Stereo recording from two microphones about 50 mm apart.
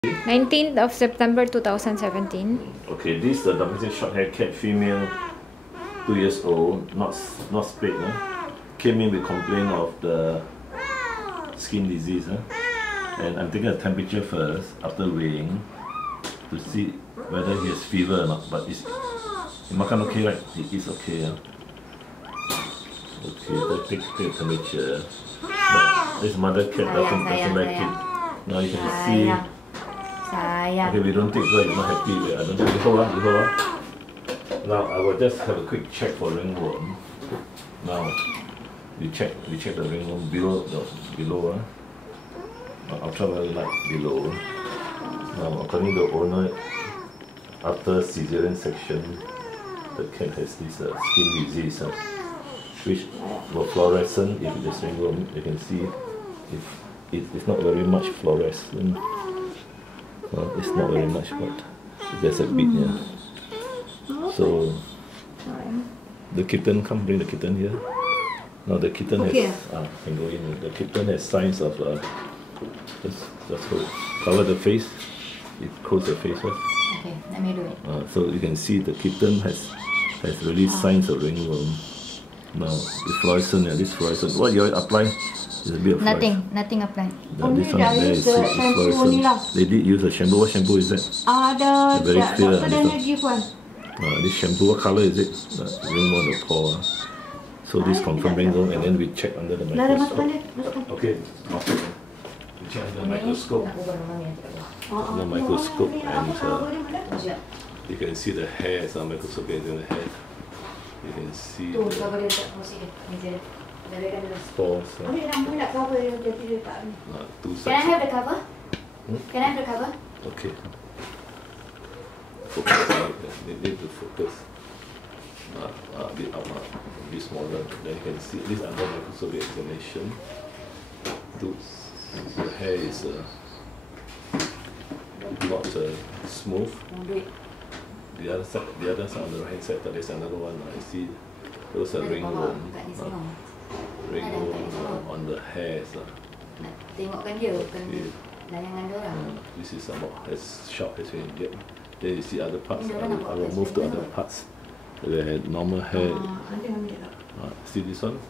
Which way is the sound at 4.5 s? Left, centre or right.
Right.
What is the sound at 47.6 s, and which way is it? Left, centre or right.
Speech, right.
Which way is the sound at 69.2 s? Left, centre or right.
Centre.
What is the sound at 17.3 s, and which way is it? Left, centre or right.
Speech, right.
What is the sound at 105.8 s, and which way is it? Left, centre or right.
A woman's voice, left.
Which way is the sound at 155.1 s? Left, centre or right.
Left.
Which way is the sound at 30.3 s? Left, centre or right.
Left.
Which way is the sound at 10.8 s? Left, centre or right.
Centre.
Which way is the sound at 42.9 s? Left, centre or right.
Right.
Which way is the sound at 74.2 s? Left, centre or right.
Centre.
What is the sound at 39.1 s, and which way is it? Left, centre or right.
Speech, right.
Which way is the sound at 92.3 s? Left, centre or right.
Right.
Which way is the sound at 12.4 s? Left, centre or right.
Centre.